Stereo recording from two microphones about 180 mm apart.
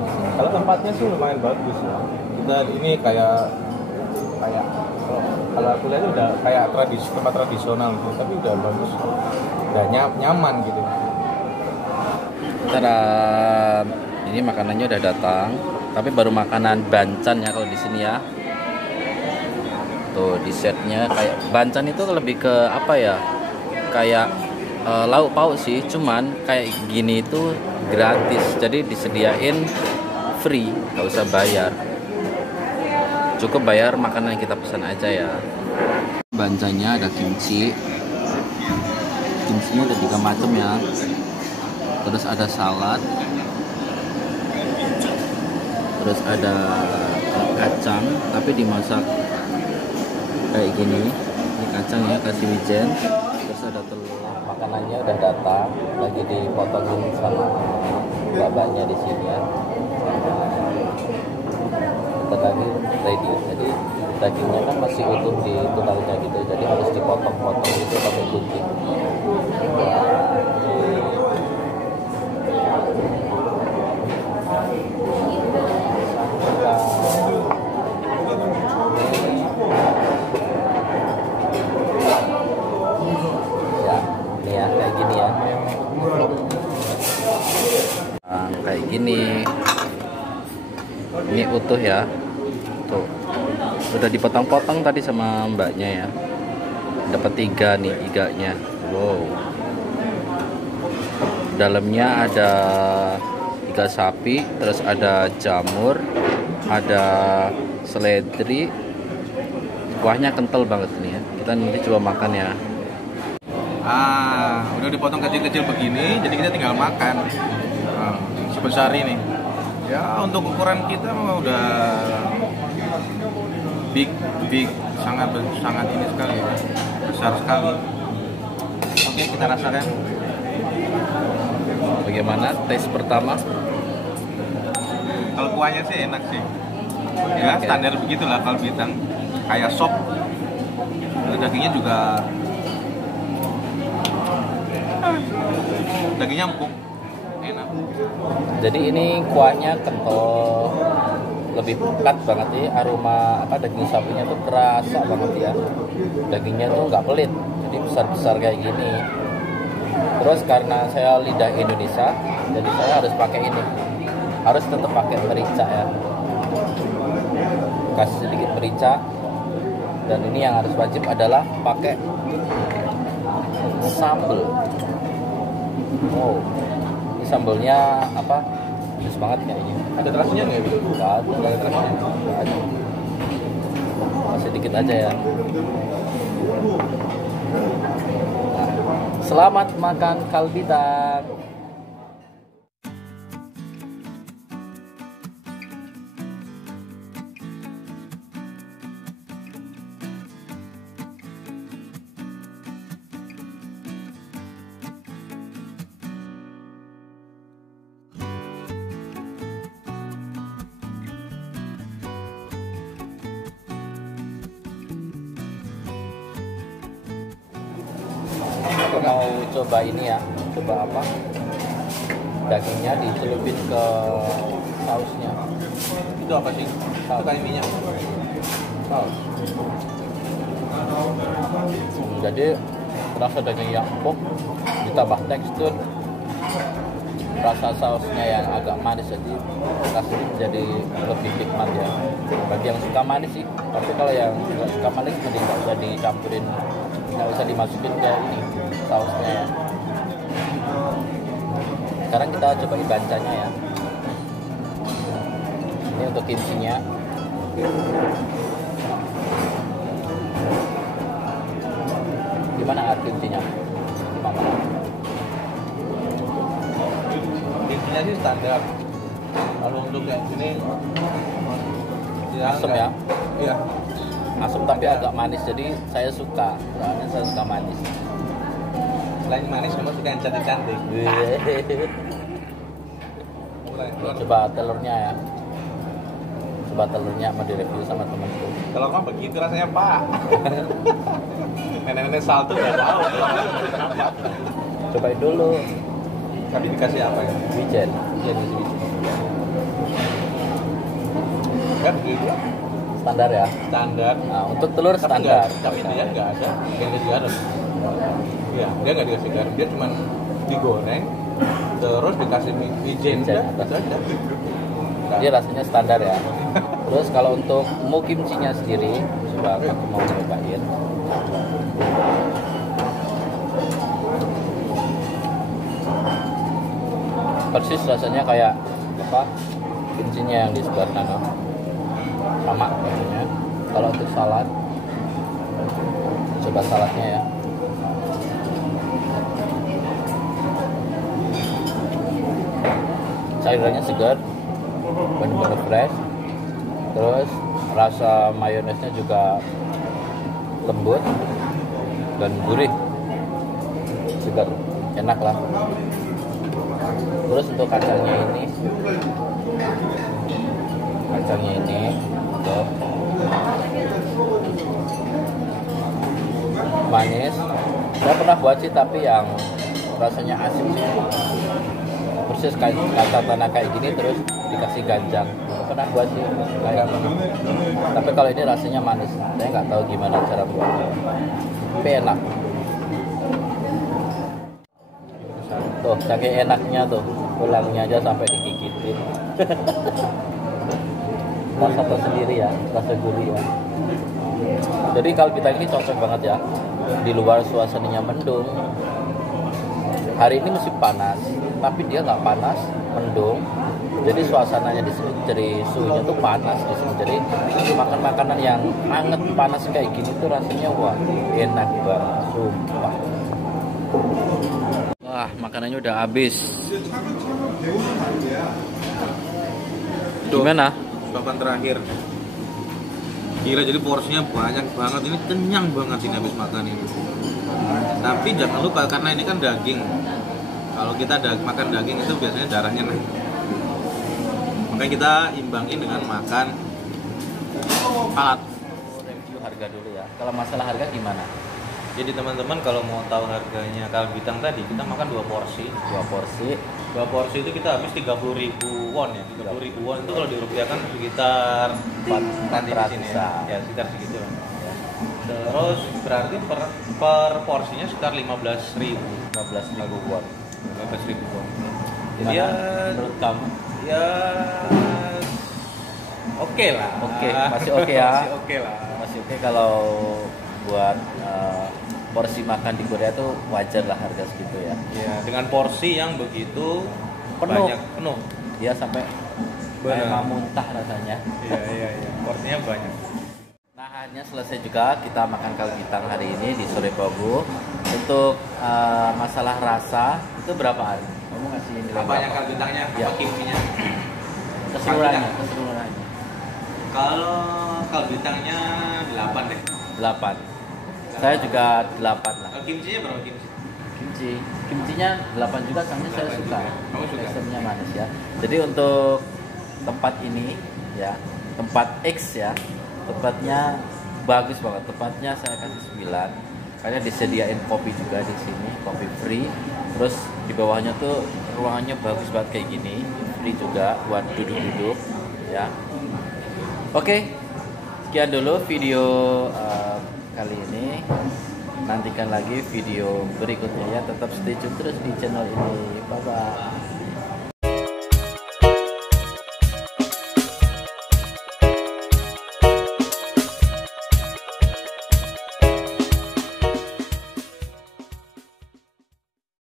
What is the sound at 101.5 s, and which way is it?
Speech, 10° right (ahead or behind).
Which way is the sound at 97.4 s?
5° right (ahead or behind).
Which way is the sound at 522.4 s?
Centre (ahead or behind).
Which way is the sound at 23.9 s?
Centre (ahead or behind).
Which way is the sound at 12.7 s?
5° right (ahead or behind).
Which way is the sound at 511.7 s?
10° left (ahead or behind).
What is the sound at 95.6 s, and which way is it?
Speech, 5° right (ahead or behind).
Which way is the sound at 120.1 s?
10° right (ahead or behind).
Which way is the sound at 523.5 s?
20° right (ahead or behind).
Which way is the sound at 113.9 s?
Centre (ahead or behind).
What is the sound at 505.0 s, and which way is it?
A man's voice, 5° left (ahead or behind).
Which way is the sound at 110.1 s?
5° right (ahead or behind).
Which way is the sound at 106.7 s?
10° right (ahead or behind).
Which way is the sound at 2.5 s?
20° right (ahead or behind).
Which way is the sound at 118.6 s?
5° right (ahead or behind).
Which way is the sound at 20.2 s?
Centre (ahead or behind).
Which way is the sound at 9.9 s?
25° right (ahead or behind).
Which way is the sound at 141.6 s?
10° right (ahead or behind).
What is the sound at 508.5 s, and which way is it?
Speech, 10° left (ahead or behind).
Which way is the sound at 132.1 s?
Centre (ahead or behind).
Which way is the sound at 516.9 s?
15° left (ahead or behind).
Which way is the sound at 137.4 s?
5° right (ahead or behind).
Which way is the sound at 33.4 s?
5° left (ahead or behind).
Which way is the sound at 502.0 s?
10° left (ahead or behind).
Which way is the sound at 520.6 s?
10° left (ahead or behind).